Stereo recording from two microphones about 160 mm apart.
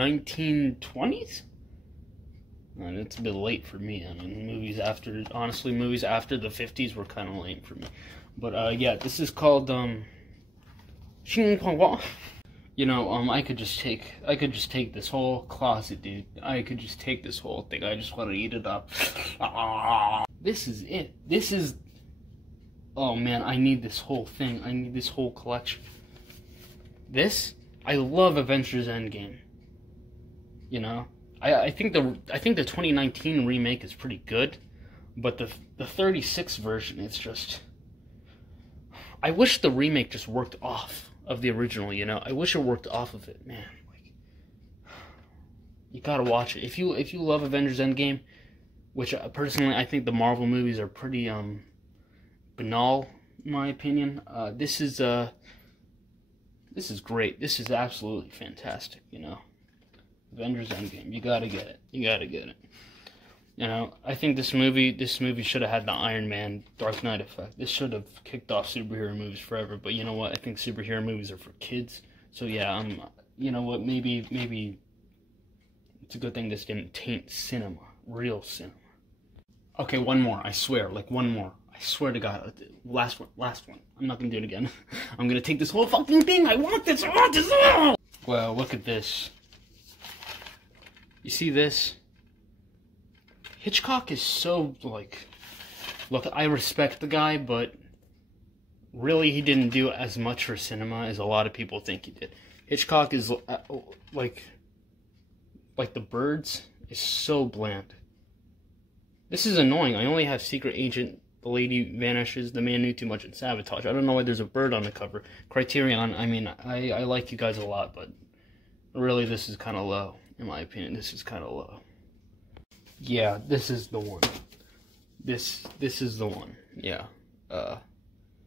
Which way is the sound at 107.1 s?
5° left (ahead or behind).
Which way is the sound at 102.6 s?
15° left (ahead or behind).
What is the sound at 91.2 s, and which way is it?
Speech, 10° left (ahead or behind).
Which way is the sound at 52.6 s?
Centre (ahead or behind).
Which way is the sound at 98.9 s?
10° right (ahead or behind).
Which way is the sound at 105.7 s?
10° left (ahead or behind).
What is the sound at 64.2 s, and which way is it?
Speech, centre (ahead or behind).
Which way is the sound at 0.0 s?
5° left (ahead or behind).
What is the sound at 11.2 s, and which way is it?
Speech, 5° right (ahead or behind).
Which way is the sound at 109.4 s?
5° left (ahead or behind).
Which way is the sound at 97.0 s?
Centre (ahead or behind).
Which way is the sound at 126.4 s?
10° left (ahead or behind).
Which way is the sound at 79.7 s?
10° left (ahead or behind).